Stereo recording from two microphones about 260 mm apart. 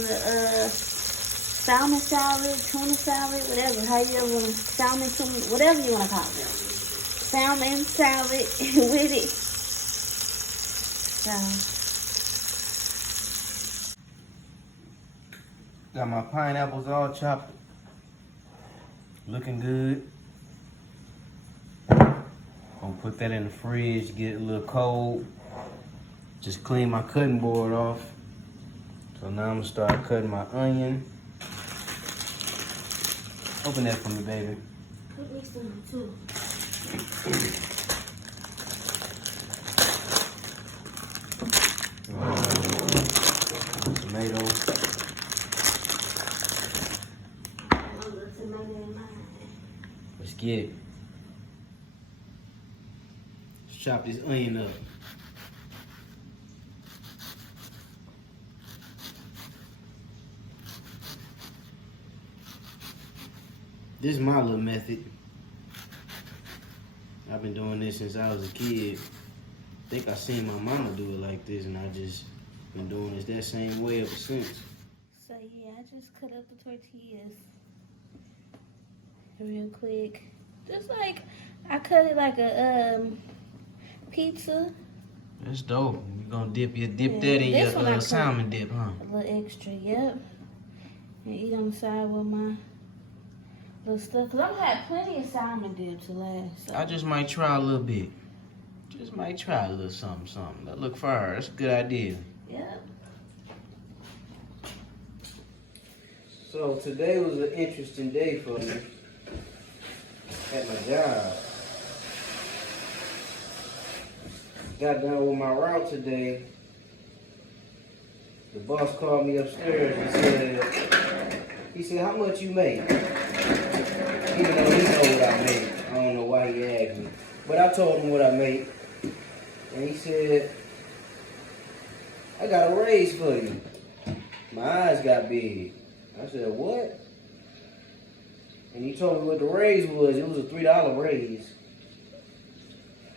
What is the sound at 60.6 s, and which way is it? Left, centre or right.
Sawing, centre.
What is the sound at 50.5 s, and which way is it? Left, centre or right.
Speech, centre.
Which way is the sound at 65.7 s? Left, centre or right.
Centre.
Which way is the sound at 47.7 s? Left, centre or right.
Centre.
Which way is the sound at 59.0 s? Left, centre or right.
Centre.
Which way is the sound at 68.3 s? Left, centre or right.
Centre.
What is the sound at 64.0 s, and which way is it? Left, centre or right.
Speech, left.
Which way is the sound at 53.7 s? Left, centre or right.
Left.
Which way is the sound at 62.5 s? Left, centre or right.
Centre.